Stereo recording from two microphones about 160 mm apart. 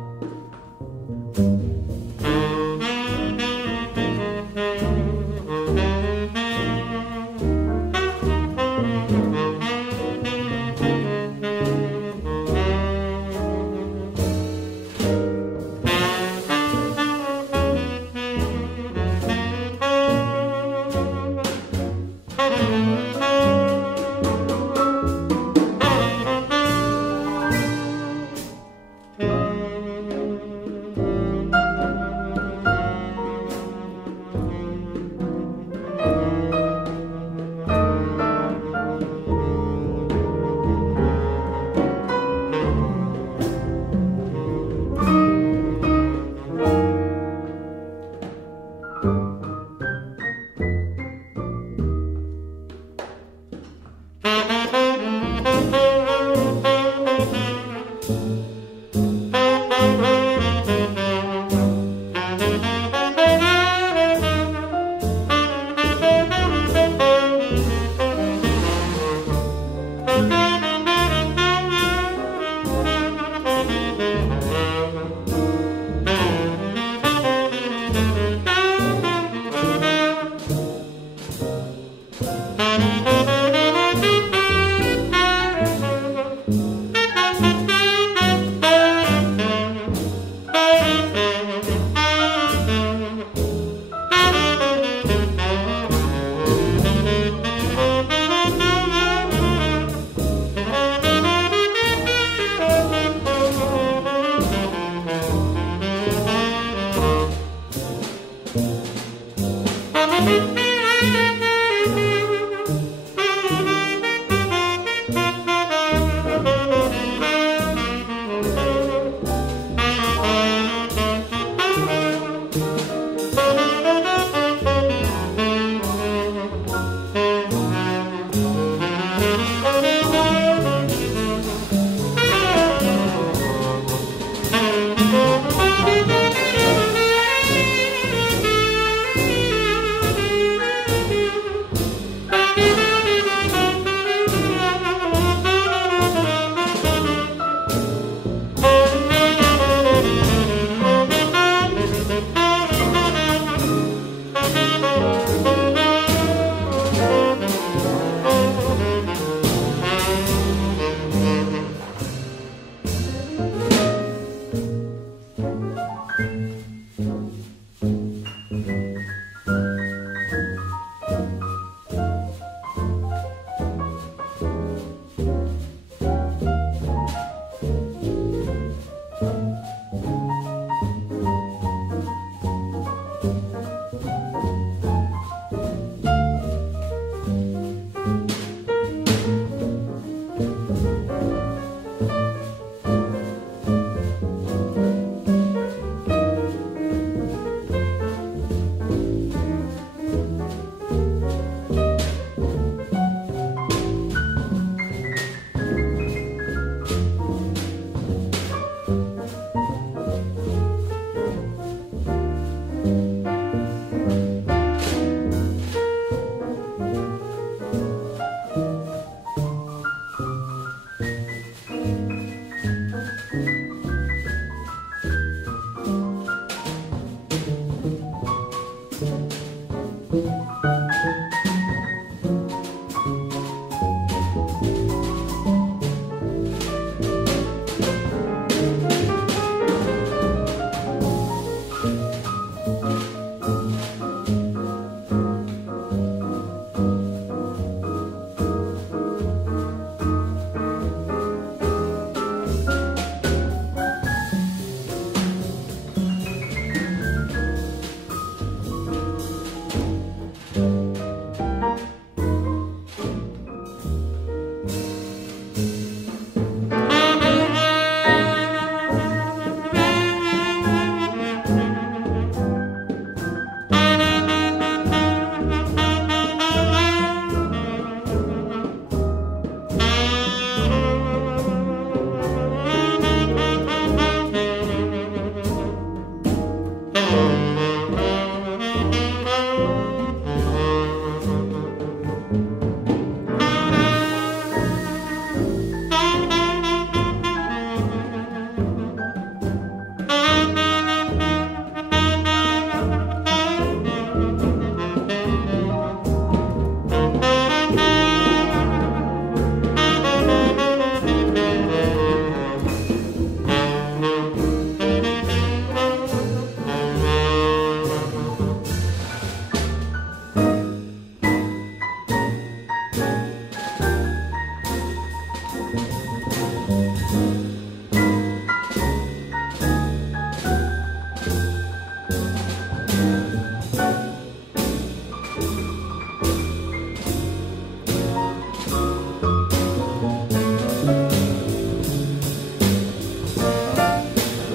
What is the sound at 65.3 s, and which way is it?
Music, 5° left (ahead or behind).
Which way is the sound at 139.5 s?
Centre (ahead or behind).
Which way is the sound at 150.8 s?
5° left (ahead or behind).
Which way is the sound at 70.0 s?
5° left (ahead or behind).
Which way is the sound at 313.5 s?
5° left (ahead or behind).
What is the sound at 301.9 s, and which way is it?
Music, 5° left (ahead or behind).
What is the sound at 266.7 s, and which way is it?
Saxophone, 10° left (ahead or behind).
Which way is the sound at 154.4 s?
5° left (ahead or behind).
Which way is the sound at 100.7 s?
5° left (ahead or behind).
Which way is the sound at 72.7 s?
5° left (ahead or behind).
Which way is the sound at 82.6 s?
5° left (ahead or behind).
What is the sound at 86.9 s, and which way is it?
Music, 5° left (ahead or behind).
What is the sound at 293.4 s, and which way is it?
Music, 5° left (ahead or behind).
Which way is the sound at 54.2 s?
5° left (ahead or behind).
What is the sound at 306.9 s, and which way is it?
Saxophone, 5° left (ahead or behind).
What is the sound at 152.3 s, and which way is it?
Jazz, 5° left (ahead or behind).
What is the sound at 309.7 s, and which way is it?
Saxophone, 5° left (ahead or behind).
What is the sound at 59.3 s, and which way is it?
Saxophone, centre (ahead or behind).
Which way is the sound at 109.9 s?
Centre (ahead or behind).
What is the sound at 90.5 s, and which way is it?
Saxophone, 5° left (ahead or behind).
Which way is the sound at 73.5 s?
5° left (ahead or behind).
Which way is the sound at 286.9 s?
5° left (ahead or behind).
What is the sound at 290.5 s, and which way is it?
Music, 5° left (ahead or behind).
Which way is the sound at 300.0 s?
5° left (ahead or behind).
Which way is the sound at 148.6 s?
Centre (ahead or behind).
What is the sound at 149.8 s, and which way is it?
Music, 5° left (ahead or behind).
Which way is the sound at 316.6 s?
5° left (ahead or behind).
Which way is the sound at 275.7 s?
5° left (ahead or behind).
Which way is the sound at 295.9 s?
5° left (ahead or behind).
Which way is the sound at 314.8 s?
5° left (ahead or behind).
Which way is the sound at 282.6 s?
5° left (ahead or behind).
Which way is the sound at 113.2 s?
Centre (ahead or behind).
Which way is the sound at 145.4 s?
5° left (ahead or behind).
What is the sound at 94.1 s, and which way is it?
Saxophone, centre (ahead or behind).